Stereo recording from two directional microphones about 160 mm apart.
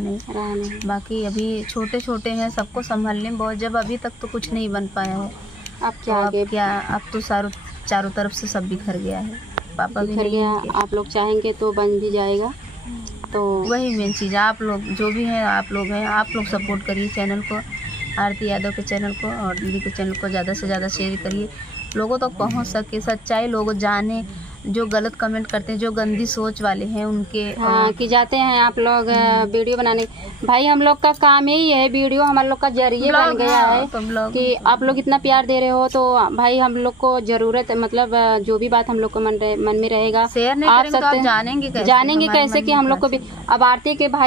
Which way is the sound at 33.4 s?
25° right (ahead or behind).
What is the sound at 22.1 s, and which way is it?
Speech, 10° left (ahead or behind).